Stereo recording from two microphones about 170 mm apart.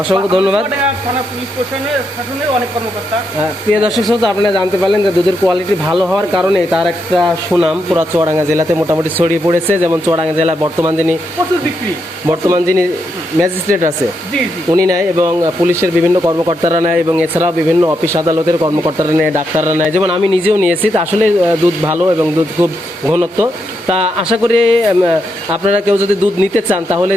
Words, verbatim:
অসংখ্য ধন্যবাদ। থানা পুলিশ প্রশাসনের অনেক কর্মকর্তা। প্রিয় দর্শক শ্রোতা, আপনারা জানতে পারলেন যে দুধের কোয়ালিটি ভালো হওয়ার কারণে তার একটা সুনাম পুরো চুয়াডাঙ্গা জেলাতে মোটামুটি ছড়িয়ে পড়েছে। যেমন চুয়াডাঙ্গা জেলার বর্তমান যিনি বর্তমান যিনি ম্যাজিস্ট্রেট আছে উনি নেয়, এবং পুলিশের বিভিন্ন কর্মকর্তারা নেয়, এবং এছাড়াও বিভিন্ন অফিস আদালতের কর্মকর্তারা নেয়, ডাক্তাররা নেয়, যেমন আমি নিজেও নিয়েছি। তা আসলে দুধ ভালো এবং দুধ খুব ঘনত্ব। তা আশা করি আপনারা কেউ যদি দুধ নিতে চান তাহলে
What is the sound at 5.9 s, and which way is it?
Speech, centre (ahead or behind).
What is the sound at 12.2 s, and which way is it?
Speech, 20° right (ahead or behind).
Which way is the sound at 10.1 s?
35° right (ahead or behind).